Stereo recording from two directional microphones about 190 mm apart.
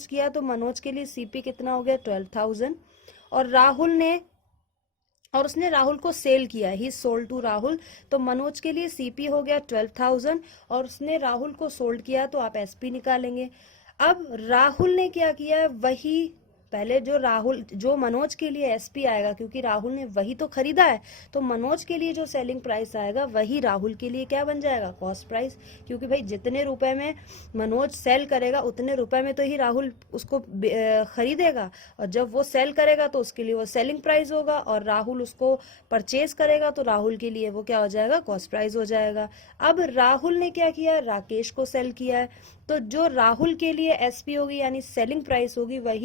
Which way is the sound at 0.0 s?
40° left (ahead or behind).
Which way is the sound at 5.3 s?
45° left (ahead or behind).